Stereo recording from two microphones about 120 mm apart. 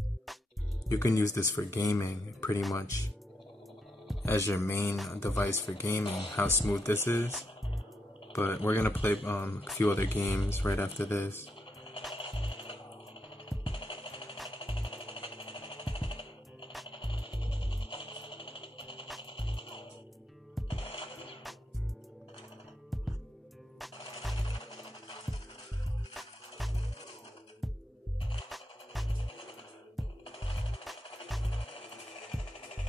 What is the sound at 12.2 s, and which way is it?
Music, 45° left (ahead or behind).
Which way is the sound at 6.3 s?
20° left (ahead or behind).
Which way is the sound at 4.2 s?
25° left (ahead or behind).